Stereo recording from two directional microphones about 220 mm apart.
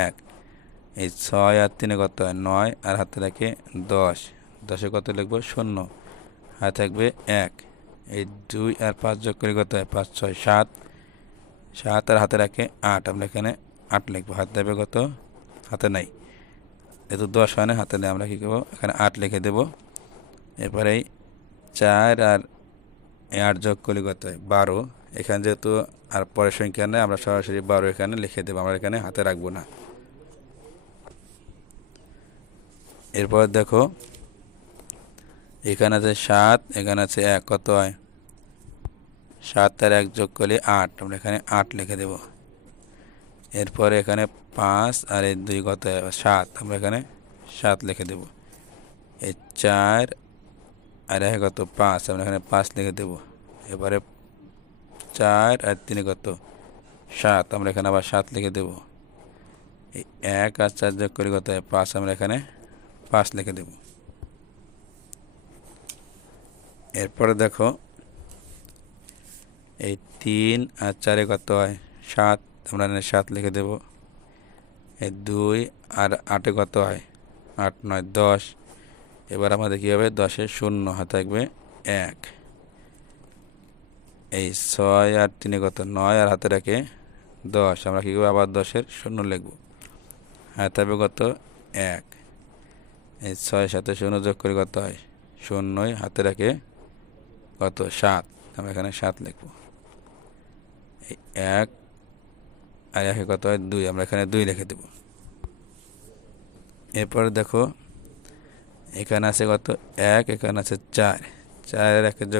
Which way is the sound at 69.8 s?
50° left (ahead or behind).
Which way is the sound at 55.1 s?
50° left (ahead or behind).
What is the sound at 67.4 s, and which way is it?
Speech, 55° left (ahead or behind).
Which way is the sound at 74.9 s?
50° left (ahead or behind).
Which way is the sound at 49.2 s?
50° left (ahead or behind).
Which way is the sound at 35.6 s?
50° left (ahead or behind).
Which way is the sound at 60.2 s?
50° left (ahead or behind).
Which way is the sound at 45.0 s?
50° left (ahead or behind).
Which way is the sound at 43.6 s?
50° left (ahead or behind).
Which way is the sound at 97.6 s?
50° left (ahead or behind).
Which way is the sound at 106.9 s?
50° left (ahead or behind).